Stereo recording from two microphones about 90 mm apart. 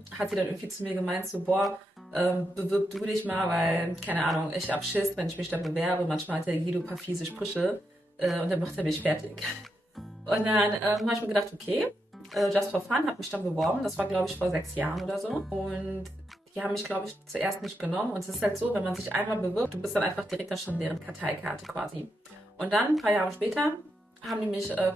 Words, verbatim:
hat sie dann irgendwie zu mir gemeint, so, boah, ähm, bewirb du dich mal, weil, keine Ahnung, ich hab Schiss, wenn ich mich da bewerbe. Manchmal hat der Guido ein paar fiese Sprüche äh, und dann macht er mich fertig. Und dann ähm, habe ich mir gedacht, okay, äh, just for fun, habe mich dann beworben. Das war, glaube ich, vor sechs Jahren oder so. Und die haben mich, glaube ich, zuerst nicht genommen. Und es ist halt so, wenn man sich einmal bewirbt, du bist dann einfach direkt dann schon deren Karteikarte quasi. Und dann, ein paar Jahre später, haben die mich äh,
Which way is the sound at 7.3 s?
15° right (ahead or behind).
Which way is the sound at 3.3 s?
20° right (ahead or behind).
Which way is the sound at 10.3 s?
20° right (ahead or behind).